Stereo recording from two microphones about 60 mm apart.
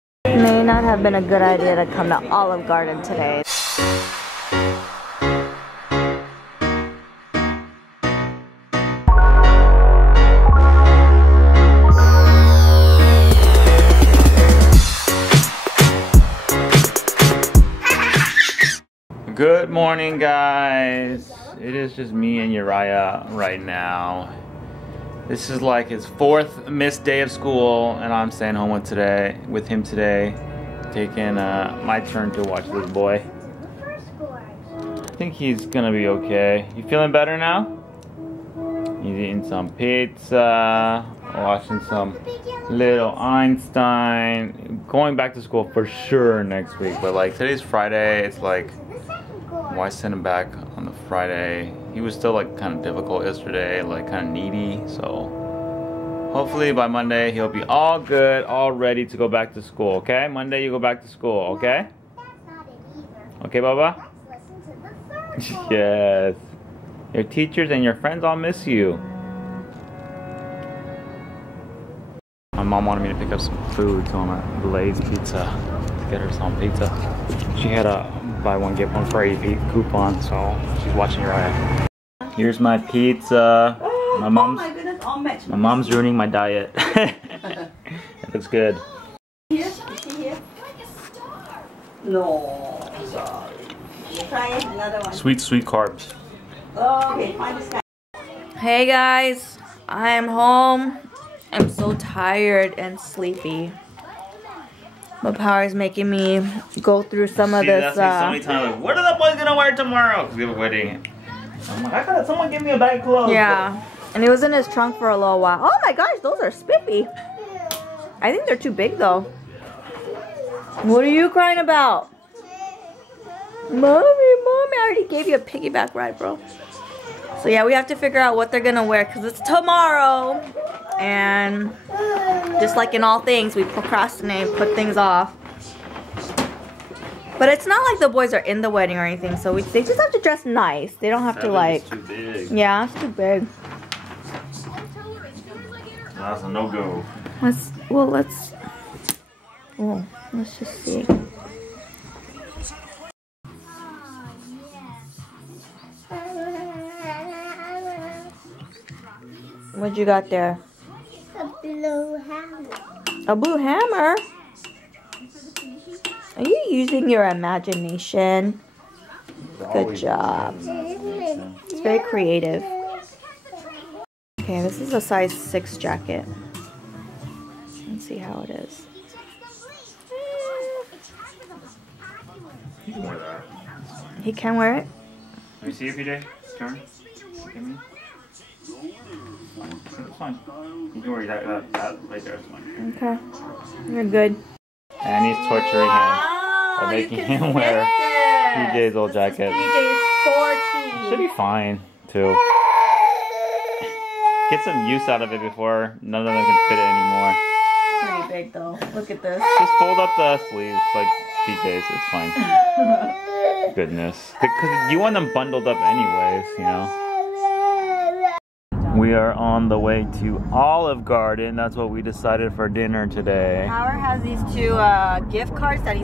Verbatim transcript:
It may not have been a good idea to come to Olive Garden today. Good morning, guys. It is just me and Uriah right now. This is like his fourth missed day of school, and I'm staying home with today with him today, taking uh, my turn to watch this boy. I think he's gonna be okay. You feeling better now? He's eating some pizza, watching some Little Einstein. Going back to school for sure next week, but like today's Friday, it's like, why send him back on the Friday? He was still like kind of difficult yesterday, like kind of needy, so hopefully by Monday he'll be all good, all ready to go back to school, okay? Monday you go back to school, okay? No, that's not it either. Okay, Baba? Let's listen to the third one. Yes. Your teachers and your friends all miss you. My mom wanted me to pick up some food, so I'm at Blaze Pizza to get her some pizza. She had a buy one get one free coupon, so she's watching Uriah. Here's my pizza. My mom's, oh my goodness, all matched. My mom's ruining my diet. It looks good. Here, is she here? Like a star. No, sorry. Try another one. Sweet, sweet carbs. Oh, okay, find this guy. Hey guys, I am home. I'm so tired and sleepy. My power is making me go through some See, of this. That's uh, so many times. Like, what are the boys gonna wear tomorrow? Because we have a wedding. I'm like, I gotta, someone give me a bag of clothes. Yeah, but and it was in his trunk for a little while. Oh my gosh, those are spiffy. I think they're too big though. What are you crying about? Mommy, mommy, I already gave you a piggyback ride, bro. So yeah, we have to figure out what they're gonna wear because it's tomorrow. And just like in all things, we procrastinate, put things off. But it's not like the boys are in the wedding or anything, so we, they just have to dress nice. They don't have that to like. Too big. Yeah, it's too big. That's a no go. Let's well, let's. Oh, let's just see. What you got there? A blue hammer. A blue hammer? Are you using your imagination? Good job. It's very creative. Okay, this is a size six jacket. Let's see how it is. He can wear that. He can wear it? Let me see it, P J. Turn. Give me. It's fine. You can wear that, that, that right there. It's fine. Okay. You're good. And he's torturing him by making him wear P J's old jacket. P J's fourteen. Should be fine, too. Get some use out of it before none of them can fit it anymore. Pretty big, though. Look at this. Just fold up the sleeves like P J's. It's fine. Goodness. Because you want them bundled up anyways, you know. We are on the way to Olive Garden. That's what we decided for dinner today. Howard has these two uh, gift cards that he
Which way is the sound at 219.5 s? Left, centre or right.
Left.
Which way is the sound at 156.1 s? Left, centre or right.
Left.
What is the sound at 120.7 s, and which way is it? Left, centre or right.
Speech, left.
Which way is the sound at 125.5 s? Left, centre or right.
Centre.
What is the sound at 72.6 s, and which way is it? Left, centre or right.
Speech, centre.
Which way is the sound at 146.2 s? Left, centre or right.
Centre.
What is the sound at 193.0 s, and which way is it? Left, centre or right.
A woman's voice, right.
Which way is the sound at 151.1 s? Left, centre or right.
Right.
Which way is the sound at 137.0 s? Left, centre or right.
Centre.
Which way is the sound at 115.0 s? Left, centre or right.
Left.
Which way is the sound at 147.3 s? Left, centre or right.
Left.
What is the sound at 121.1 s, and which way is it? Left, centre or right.
A woman's voice, left.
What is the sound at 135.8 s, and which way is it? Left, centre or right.
Cupboard open or close, centre.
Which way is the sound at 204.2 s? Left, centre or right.
Centre.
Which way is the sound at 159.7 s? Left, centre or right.
Centre.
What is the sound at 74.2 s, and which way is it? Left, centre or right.
Speech, centre.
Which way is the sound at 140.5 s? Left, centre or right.
Left.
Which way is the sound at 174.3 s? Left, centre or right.
Centre.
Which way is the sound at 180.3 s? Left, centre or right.
Centre.